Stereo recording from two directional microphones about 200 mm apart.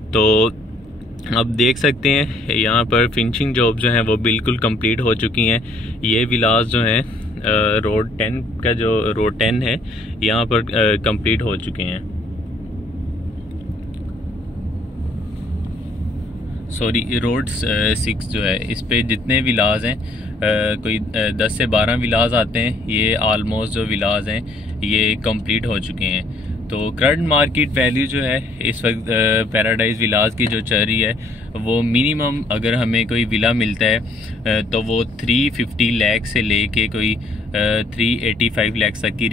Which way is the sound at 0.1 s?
5° left (ahead or behind).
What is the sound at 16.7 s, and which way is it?
Speech, 40° left (ahead or behind).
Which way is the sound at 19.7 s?
5° right (ahead or behind).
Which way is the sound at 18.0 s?
5° right (ahead or behind).